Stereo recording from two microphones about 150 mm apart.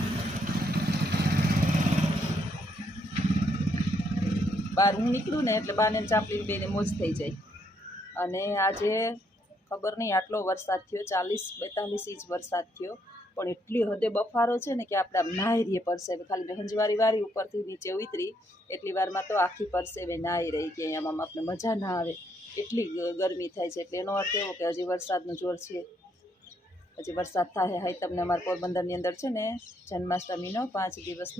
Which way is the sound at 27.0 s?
20° left (ahead or behind).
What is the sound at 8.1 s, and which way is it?
Speech, 15° left (ahead or behind).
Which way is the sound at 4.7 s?
20° left (ahead or behind).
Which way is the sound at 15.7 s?
20° left (ahead or behind).